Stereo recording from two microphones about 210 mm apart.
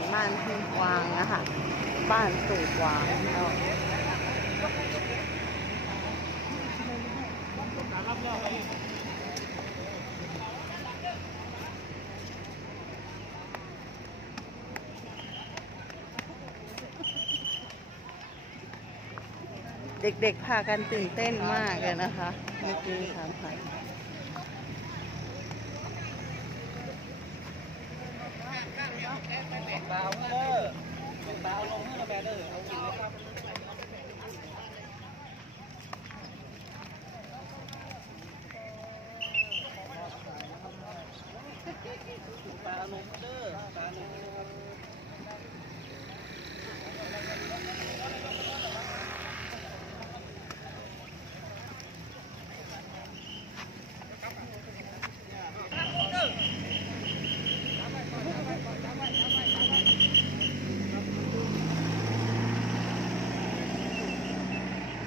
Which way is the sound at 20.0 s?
10° left (ahead or behind).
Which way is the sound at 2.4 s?
50° right (ahead or behind).